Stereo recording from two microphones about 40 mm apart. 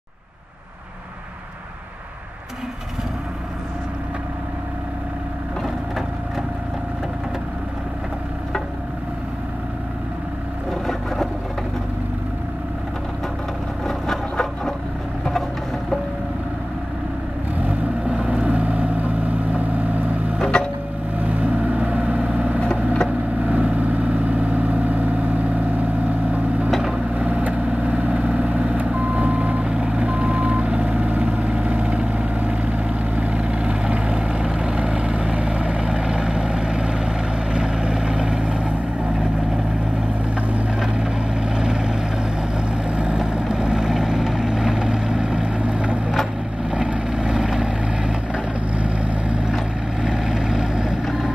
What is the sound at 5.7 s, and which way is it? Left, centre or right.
Vehicle, centre.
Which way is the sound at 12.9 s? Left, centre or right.
Centre.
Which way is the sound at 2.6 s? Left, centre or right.
Centre.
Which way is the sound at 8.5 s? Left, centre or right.
Centre.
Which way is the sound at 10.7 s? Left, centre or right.
Centre.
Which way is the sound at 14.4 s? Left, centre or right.
Centre.